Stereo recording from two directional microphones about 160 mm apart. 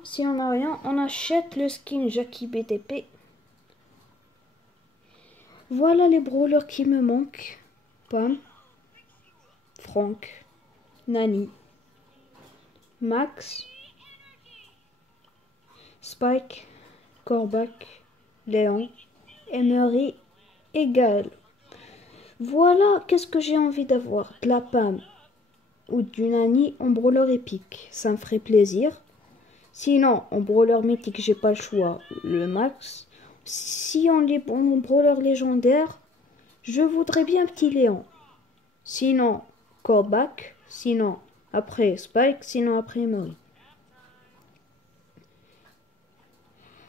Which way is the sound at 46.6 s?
55° left (ahead or behind).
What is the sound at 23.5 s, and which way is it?
Speech, 45° left (ahead or behind).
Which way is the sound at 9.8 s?
45° left (ahead or behind).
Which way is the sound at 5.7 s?
40° left (ahead or behind).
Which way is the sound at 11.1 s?
35° left (ahead or behind).